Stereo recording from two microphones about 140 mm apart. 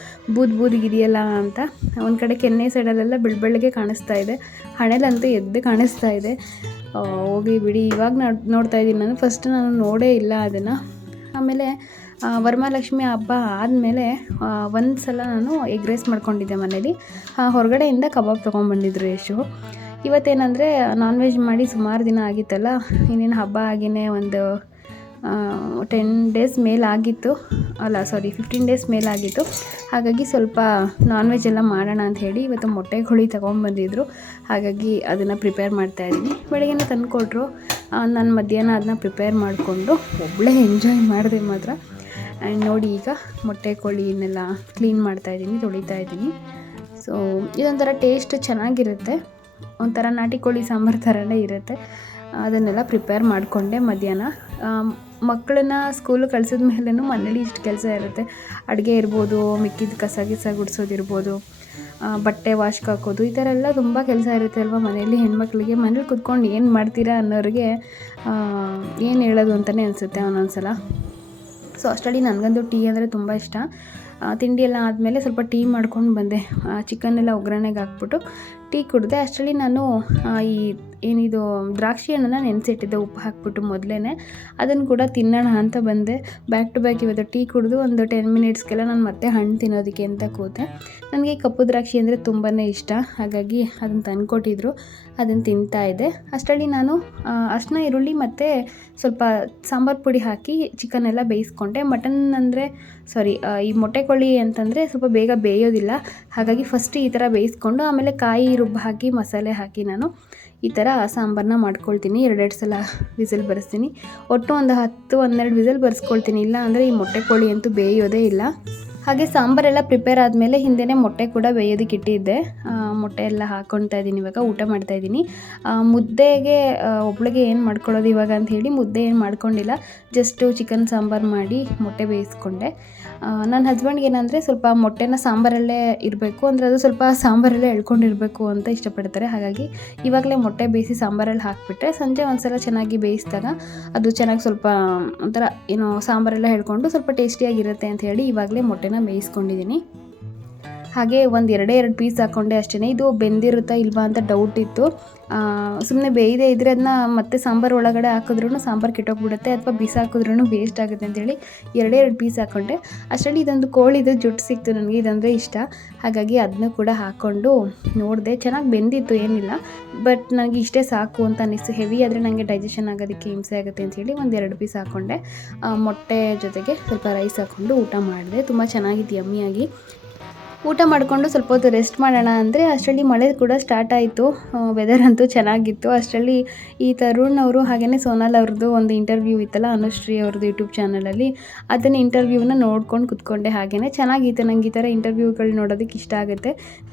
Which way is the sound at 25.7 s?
20° left (ahead or behind).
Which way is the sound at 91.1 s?
10° left (ahead or behind).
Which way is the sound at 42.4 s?
15° left (ahead or behind).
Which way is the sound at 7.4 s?
15° left (ahead or behind).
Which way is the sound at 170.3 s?
15° left (ahead or behind).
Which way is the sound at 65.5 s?
25° left (ahead or behind).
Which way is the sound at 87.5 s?
15° left (ahead or behind).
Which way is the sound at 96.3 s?
20° left (ahead or behind).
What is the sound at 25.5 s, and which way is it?
Speech, 5° left (ahead or behind).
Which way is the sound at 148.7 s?
30° left (ahead or behind).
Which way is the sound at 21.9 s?
20° left (ahead or behind).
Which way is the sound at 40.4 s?
30° left (ahead or behind).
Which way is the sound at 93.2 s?
35° left (ahead or behind).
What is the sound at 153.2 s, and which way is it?
A woman's voice, 20° left (ahead or behind).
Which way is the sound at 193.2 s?
20° left (ahead or behind).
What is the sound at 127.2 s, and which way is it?
A woman's voice, 15° left (ahead or behind).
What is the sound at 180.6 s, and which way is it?
A woman's voice, centre (ahead or behind).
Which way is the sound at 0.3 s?
10° left (ahead or behind).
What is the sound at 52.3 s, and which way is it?
A woman's voice, 30° left (ahead or behind).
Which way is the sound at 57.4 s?
15° left (ahead or behind).